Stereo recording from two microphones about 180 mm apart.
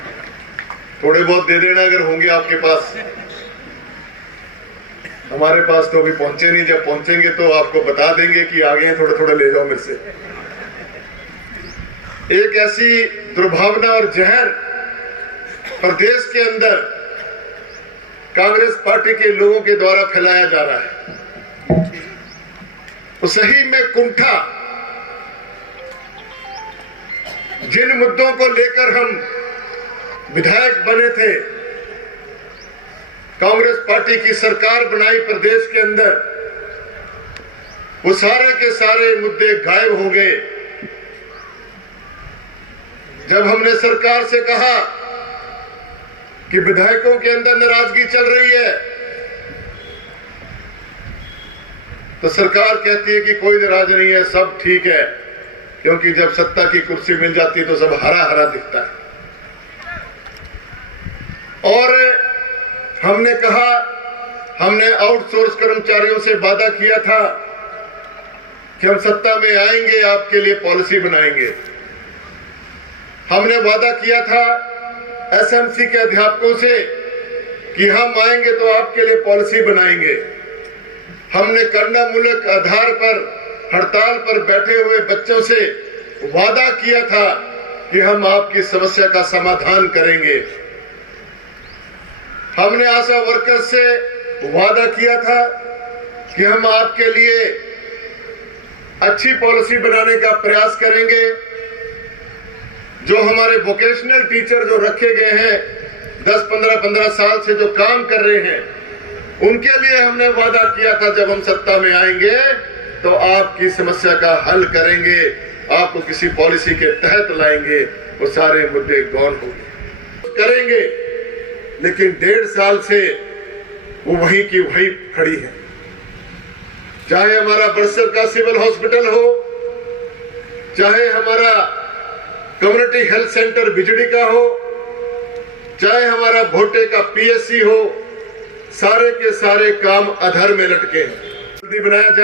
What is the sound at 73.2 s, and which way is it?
A man's voice, 55° left (ahead or behind).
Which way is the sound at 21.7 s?
45° left (ahead or behind).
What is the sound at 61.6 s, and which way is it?
A man's voice, 55° left (ahead or behind).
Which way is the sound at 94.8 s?
50° left (ahead or behind).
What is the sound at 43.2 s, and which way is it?
A man's voice, 55° left (ahead or behind).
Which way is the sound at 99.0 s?
55° left (ahead or behind).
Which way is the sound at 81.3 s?
55° left (ahead or behind).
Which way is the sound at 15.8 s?
55° left (ahead or behind).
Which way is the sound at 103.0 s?
55° left (ahead or behind).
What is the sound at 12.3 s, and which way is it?
A man's voice, 55° left (ahead or behind).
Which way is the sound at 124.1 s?
35° left (ahead or behind).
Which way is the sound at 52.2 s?
55° left (ahead or behind).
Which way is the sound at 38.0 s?
55° left (ahead or behind).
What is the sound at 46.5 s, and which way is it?
A man's voice, 55° left (ahead or behind).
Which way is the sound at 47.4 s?
55° left (ahead or behind).